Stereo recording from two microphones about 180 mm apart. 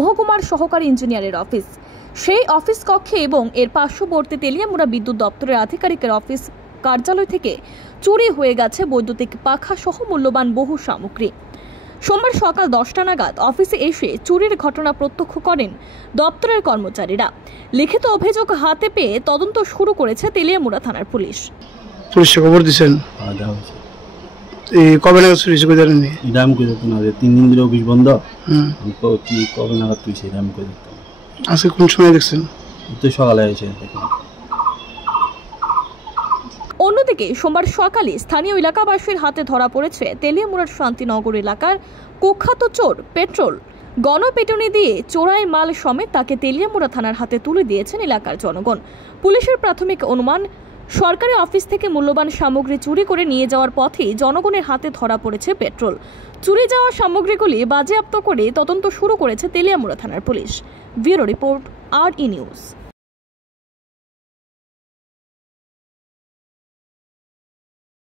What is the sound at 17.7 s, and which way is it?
Speech, 25° right (ahead or behind).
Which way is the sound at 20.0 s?
25° right (ahead or behind).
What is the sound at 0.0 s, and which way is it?
A woman's voice, 20° right (ahead or behind).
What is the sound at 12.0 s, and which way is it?
Speech, 25° right (ahead or behind).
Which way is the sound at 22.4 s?
15° right (ahead or behind).